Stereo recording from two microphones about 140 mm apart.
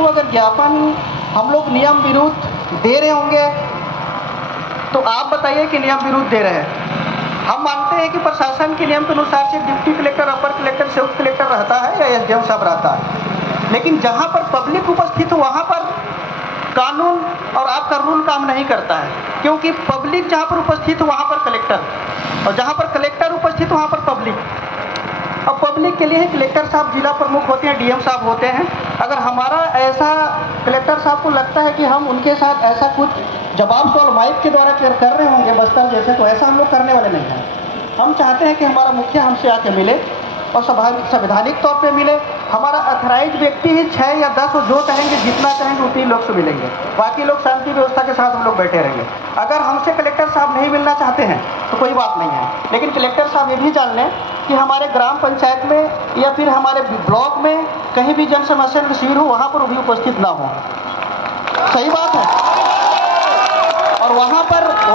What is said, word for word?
अगर ज्ञापन हम लोग नियम विरुद्ध दे रहे होंगे तो आप बताइए कि नियम विरुद्ध दे रहे हैं। हम मानते हैं कि प्रशासन के नियम के अनुसार सिर्फ डिप्टी कलेक्टर, अपर कलेक्टर, संयुक्त कलेक्टर रहता है या एसडीएम साहब रहता है, लेकिन जहां पर पब्लिक उपस्थित हो वहां पर कानून और आपका रूल काम नहीं करता है, क्योंकि पब्लिक जहां पर उपस्थित हो वहां पर कलेक्टर और जहां पर कलेक्टर उपस्थित हो वहां पर पब्लिक। अब पब्लिक के लिए कलेक्टर साहब जिला प्रमुख होते हैं, डीएम साहब होते हैं। अगर हमारा ऐसा कलेक्टर साहब को लगता है कि हम उनके साथ ऐसा कुछ जवाब सवाल माइक के द्वारा कर, कर रहे होंगे बस्तर जैसे, तो ऐसा हम लोग करने वाले नहीं हैं। हम चाहते हैं कि हमारा मुखिया हमसे आके मिले और संवैधानिक तौर पे मिले। हमारा अथराइज व्यक्ति ही छः या दस जो कहेंगे, जितना कहेंगे उतने लोग से मिलेंगे, बाकी लोग शांति व्यवस्था के साथ हम लोग बैठे रहेंगे। अगर हमसे कलेक्टर साहब नहीं मिलना चाहते हैं तो कोई बात नहीं है, लेकिन कलेक्टर साहब ये भी जान लें कि हमारे ग्राम पंचायत में या फिर हमारे ब्लॉक में कहीं भी जन समस्या का शिविर हो वहाँ पर वो भी उपस्थित ना हो। सही बात है। और वहाँ पर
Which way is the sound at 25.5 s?
25° right (ahead or behind).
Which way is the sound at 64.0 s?
45° left (ahead or behind).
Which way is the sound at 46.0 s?
20° left (ahead or behind).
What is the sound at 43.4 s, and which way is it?
A man's voice, 20° left (ahead or behind).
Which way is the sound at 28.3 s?
Centre (ahead or behind).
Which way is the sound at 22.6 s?
5° right (ahead or behind).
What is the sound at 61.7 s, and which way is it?
A man's voice, 30° left (ahead or behind).